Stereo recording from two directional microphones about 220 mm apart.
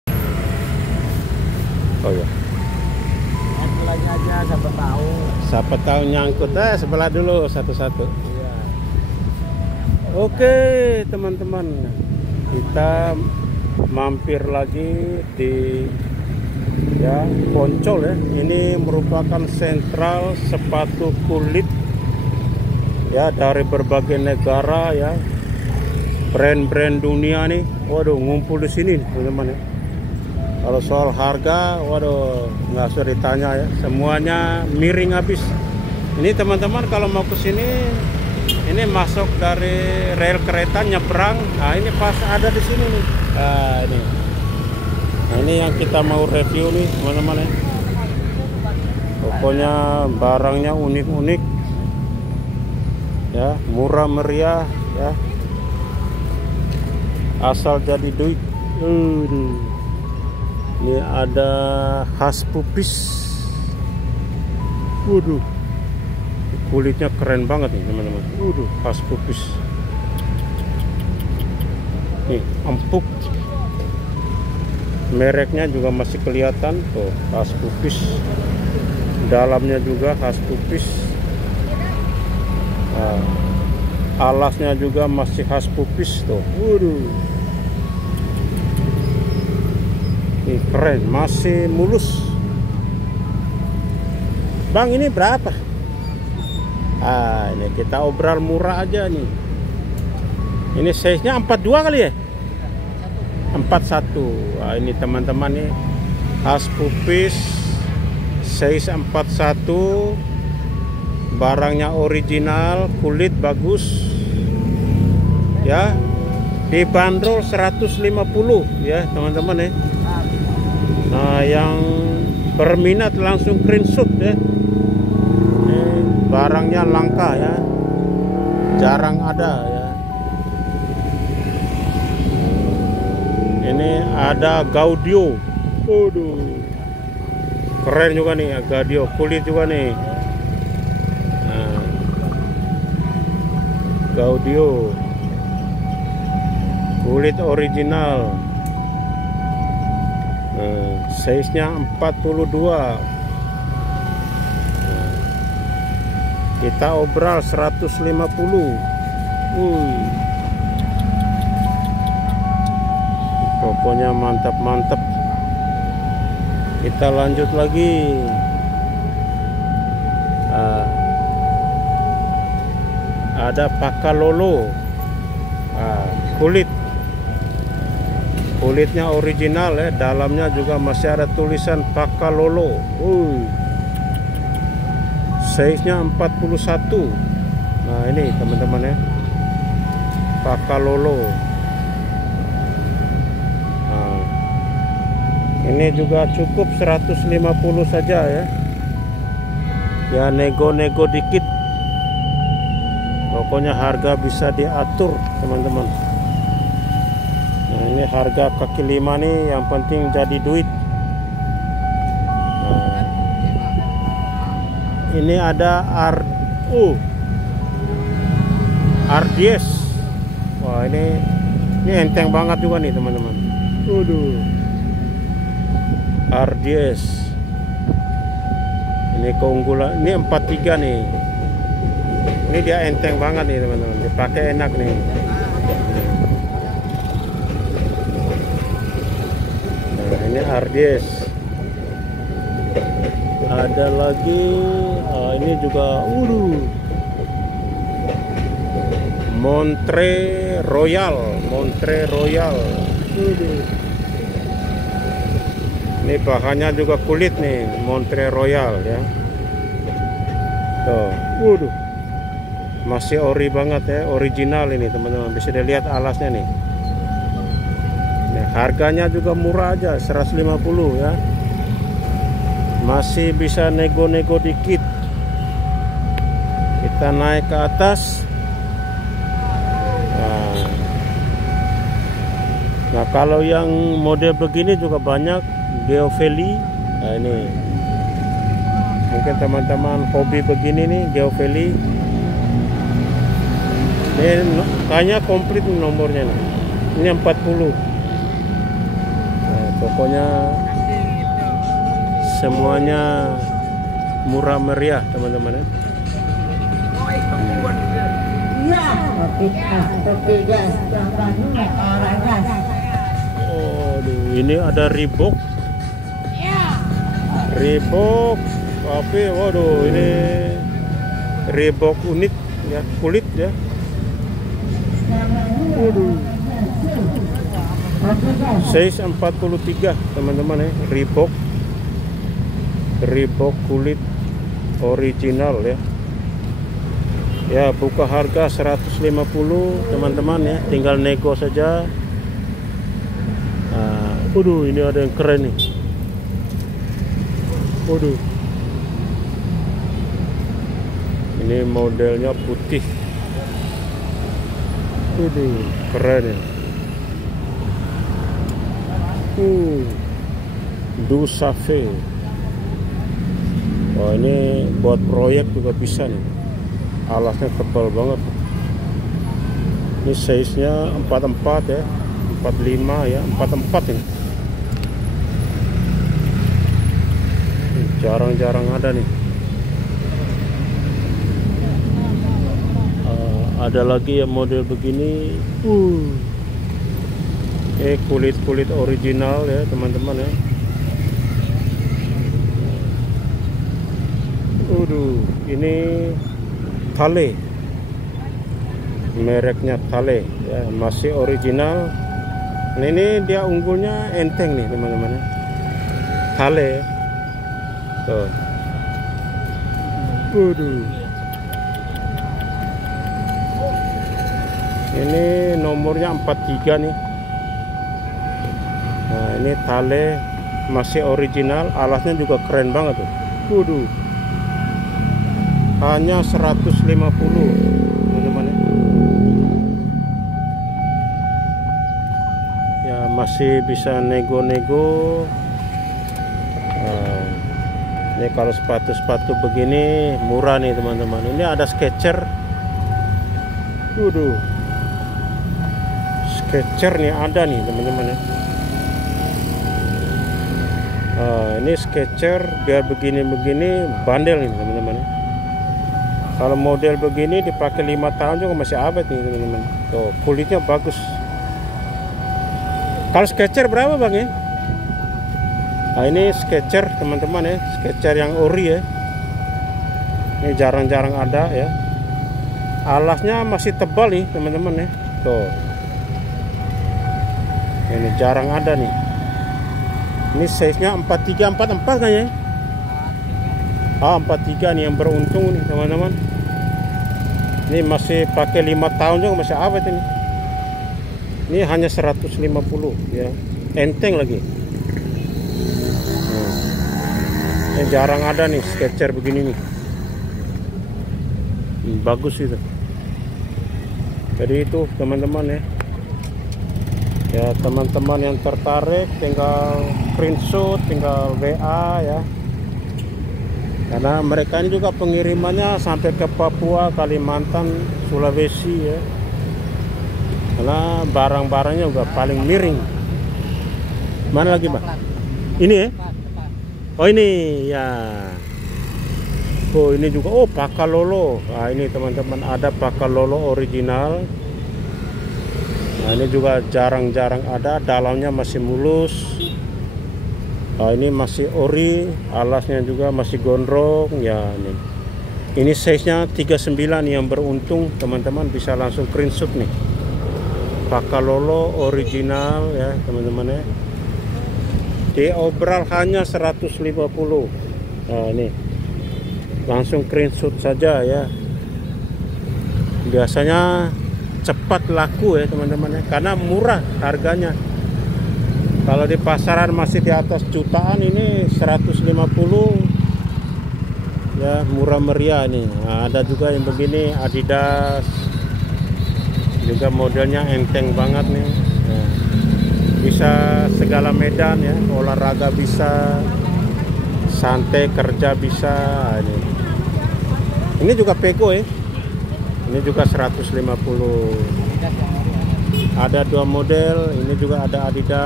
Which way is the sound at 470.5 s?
Centre (ahead or behind).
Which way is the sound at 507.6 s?
20° right (ahead or behind).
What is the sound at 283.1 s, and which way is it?
Speech, 10° right (ahead or behind).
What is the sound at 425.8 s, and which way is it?
Speech, 15° right (ahead or behind).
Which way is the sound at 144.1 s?
10° right (ahead or behind).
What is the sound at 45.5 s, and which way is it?
Speech, 25° right (ahead or behind).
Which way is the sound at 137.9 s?
Centre (ahead or behind).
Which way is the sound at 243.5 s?
15° right (ahead or behind).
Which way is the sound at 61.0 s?
10° right (ahead or behind).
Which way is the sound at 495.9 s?
25° right (ahead or behind).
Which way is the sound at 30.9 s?
15° right (ahead or behind).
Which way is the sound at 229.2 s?
5° right (ahead or behind).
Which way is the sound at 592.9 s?
5° right (ahead or behind).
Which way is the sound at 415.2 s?
10° right (ahead or behind).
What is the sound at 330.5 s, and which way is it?
Speech, 10° right (ahead or behind).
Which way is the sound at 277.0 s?
5° left (ahead or behind).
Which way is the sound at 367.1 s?
15° right (ahead or behind).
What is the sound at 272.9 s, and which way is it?
Speech, 15° right (ahead or behind).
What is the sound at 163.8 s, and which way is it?
Speech, 10° right (ahead or behind).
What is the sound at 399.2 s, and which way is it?
Speech, 5° right (ahead or behind).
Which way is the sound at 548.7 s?
5° right (ahead or behind).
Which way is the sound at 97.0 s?
15° right (ahead or behind).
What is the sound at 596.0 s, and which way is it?
Speech, 25° right (ahead or behind).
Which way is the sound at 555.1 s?
5° right (ahead or behind).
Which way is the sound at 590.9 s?
15° right (ahead or behind).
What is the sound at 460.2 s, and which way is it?
Speech, centre (ahead or behind).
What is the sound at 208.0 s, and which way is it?
Speech, 25° right (ahead or behind).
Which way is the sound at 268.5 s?
5° right (ahead or behind).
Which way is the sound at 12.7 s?
10° right (ahead or behind).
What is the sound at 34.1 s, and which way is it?
Speech, centre (ahead or behind).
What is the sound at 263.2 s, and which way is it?
Speech, centre (ahead or behind).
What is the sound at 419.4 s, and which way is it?
Speech, 10° right (ahead or behind).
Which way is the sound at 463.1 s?
Centre (ahead or behind).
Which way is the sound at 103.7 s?
10° right (ahead or behind).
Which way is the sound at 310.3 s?
50° right (ahead or behind).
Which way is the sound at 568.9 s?
5° right (ahead or behind).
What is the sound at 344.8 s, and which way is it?
Speech, 5° right (ahead or behind).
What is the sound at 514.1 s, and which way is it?
Speech, 15° right (ahead or behind).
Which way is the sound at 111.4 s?
Centre (ahead or behind).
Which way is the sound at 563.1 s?
Centre (ahead or behind).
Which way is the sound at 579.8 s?
Centre (ahead or behind).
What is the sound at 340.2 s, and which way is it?
Speech, 5° right (ahead or behind).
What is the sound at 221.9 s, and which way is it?
Speech, 10° right (ahead or behind).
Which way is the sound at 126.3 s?
10° right (ahead or behind).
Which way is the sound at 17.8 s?
10° right (ahead or behind).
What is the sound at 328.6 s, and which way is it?
Speech, 10° right (ahead or behind).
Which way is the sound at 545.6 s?
Centre (ahead or behind).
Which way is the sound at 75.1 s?
10° right (ahead or behind).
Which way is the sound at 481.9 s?
10° right (ahead or behind).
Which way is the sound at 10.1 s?
10° right (ahead or behind).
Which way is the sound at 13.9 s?
5° left (ahead or behind).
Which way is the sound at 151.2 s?
5° right (ahead or behind).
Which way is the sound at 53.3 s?
15° right (ahead or behind).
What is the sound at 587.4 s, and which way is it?
Speech, 5° right (ahead or behind).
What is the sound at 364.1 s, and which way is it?
Speech, 25° right (ahead or behind).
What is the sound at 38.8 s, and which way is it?
Speech, centre (ahead or behind).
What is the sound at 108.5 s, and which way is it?
Speech, centre (ahead or behind).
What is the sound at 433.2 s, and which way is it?
Speech, 5° right (ahead or behind).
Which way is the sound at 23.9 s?
5° right (ahead or behind).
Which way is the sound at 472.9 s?
10° right (ahead or behind).